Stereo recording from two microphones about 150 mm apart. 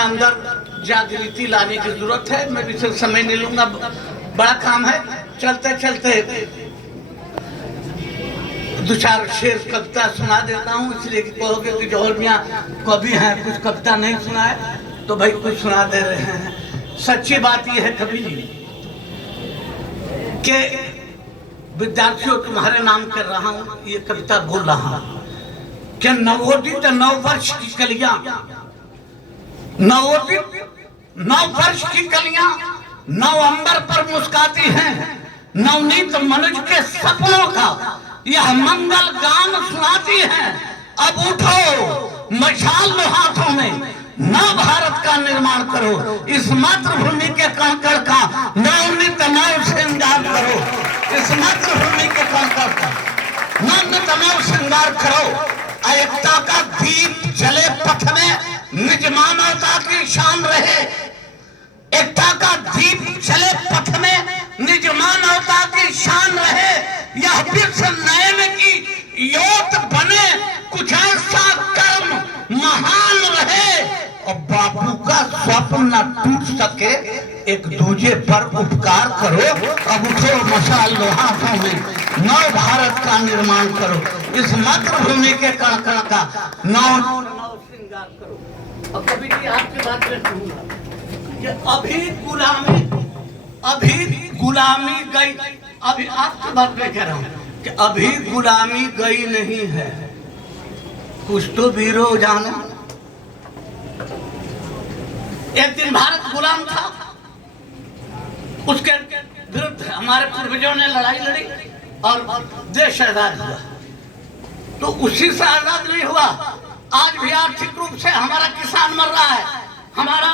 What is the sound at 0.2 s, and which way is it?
A man's voice, 25° left (ahead or behind).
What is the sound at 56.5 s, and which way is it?
Speech, centre (ahead or behind).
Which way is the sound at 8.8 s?
Centre (ahead or behind).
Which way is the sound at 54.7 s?
20° left (ahead or behind).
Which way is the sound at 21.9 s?
25° left (ahead or behind).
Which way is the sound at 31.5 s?
25° left (ahead or behind).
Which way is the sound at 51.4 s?
Centre (ahead or behind).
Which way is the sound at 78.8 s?
Centre (ahead or behind).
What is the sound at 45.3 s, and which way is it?
A man's voice, 25° left (ahead or behind).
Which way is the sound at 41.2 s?
25° left (ahead or behind).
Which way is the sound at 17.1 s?
25° left (ahead or behind).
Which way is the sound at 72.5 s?
Centre (ahead or behind).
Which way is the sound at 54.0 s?
Centre (ahead or behind).